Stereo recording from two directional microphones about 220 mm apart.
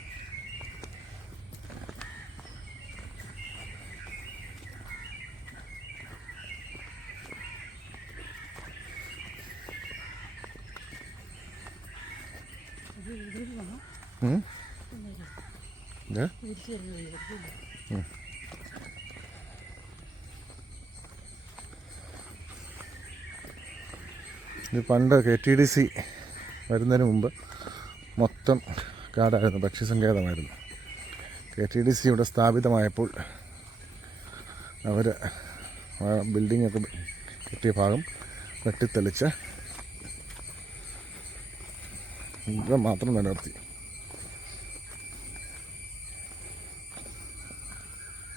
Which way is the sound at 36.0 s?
15° right (ahead or behind).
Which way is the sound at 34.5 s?
15° right (ahead or behind).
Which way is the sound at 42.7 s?
10° right (ahead or behind).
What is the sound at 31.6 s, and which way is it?
Speech, 15° right (ahead or behind).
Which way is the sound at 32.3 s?
15° right (ahead or behind).